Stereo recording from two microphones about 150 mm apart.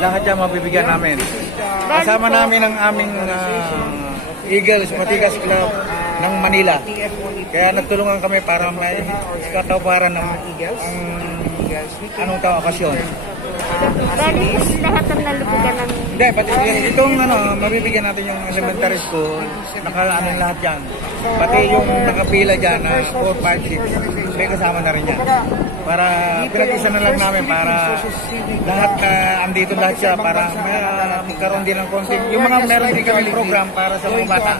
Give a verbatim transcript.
Lahat yan mabibigyan namin. Kasama namin ang aming uh, Eagles Matigas Club ng Manila. Kaya nagtulungan kami para may katawaran ng ang anong tao okasyon. Bali, lahat ang nalubugan ng... Hindi, pati itong ano, mabibigyan natin yung elementary school, naka-ano lahat yan. Pati yung nakapila dyan na four, five, six, may kasama na rin yan. Para pinag-isa na lang namin para lahat na uh, andito lahat siya para may, uh, magkaroon din ng konting, yung mga meron din kami program para sa mga bata.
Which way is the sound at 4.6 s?
65° right (ahead or behind).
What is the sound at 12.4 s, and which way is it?
Speech, 70° right (ahead or behind).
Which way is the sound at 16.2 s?
70° right (ahead or behind).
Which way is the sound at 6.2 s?
65° right (ahead or behind).